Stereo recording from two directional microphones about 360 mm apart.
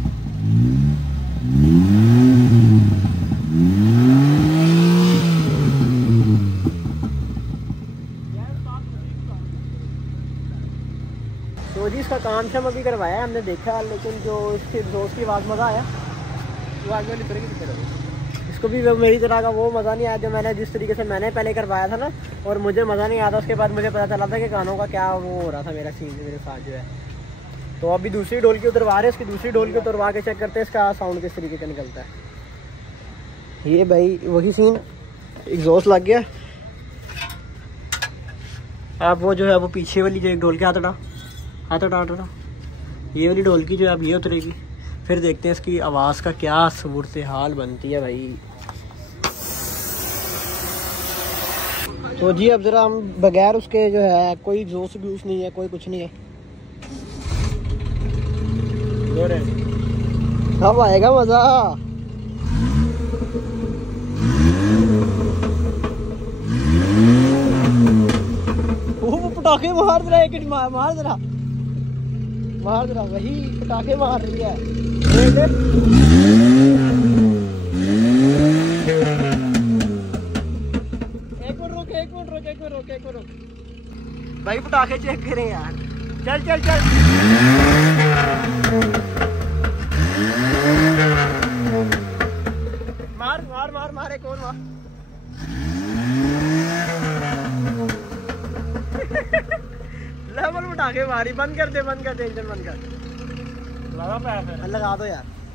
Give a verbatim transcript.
तो जी इसका काम शाम अभी करवाया हमने देखा, लेकिन जो इसके दोस्त की आवाज़ मज़ा आया वो आज वाली तरह की तरह इसको भी मेरी तरह का वो मज़ा नहीं आया जो मैंने जिस तरीके से मैंने पहले करवाया था ना, और मुझे मज़ा नहीं आया था। उसके बाद मुझे पता चला था कि कानों का क्या वो हो रहा था मेरा सीन मेरे साथ जो है। तो अभी दूसरी डोल की उतरवा रहे हैं, इसकी दूसरी डोल की उतरवा के चेक करते हैं इसका साउंड किस तरीके का निकलता है। ये भाई वही सीन, एग्जॉस्ट लग गया। अब वो जो है वो पीछे वाली जो एक डोल के हाथ उठा हाथ उठा उठा ये वाली डोल की जो है अब ये उतरेगी, फिर देखते हैं इसकी आवाज़ का क्या सूरत हाल बनती है भाई। तो जी अब ज़रा हम बगैर उसके जो है कोई जोश व्यूस नहीं है, कोई कुछ नहीं है। अब आएगा मज़ा। वो पटाखे मार जरा, एक मार मार जरा मार जरा वही पटाखे मार रही है। एक मिनट रुक एक मिनट रुक एक मिनट रुक एक मिनट रुक भाई पटाखे चेक करें यार। चल चल चल मार मार मार मार एक और मार। लेवल पटाखे मारी। बंद कर दे बंद कर दे इंजन बंद कर। लगा पैसा लगा दो यार।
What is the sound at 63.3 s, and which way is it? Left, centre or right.
Vehicle, centre.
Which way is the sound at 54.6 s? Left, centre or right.
Centre.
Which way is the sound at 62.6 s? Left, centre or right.
Centre.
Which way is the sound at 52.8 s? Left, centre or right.
Centre.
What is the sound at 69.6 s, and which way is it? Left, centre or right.
Speech, centre.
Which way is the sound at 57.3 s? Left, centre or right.
Centre.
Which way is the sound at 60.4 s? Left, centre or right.
Centre.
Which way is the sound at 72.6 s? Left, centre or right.
Centre.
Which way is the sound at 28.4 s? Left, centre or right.
Centre.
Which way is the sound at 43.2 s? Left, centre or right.
Centre.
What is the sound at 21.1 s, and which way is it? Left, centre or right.
Speech, centre.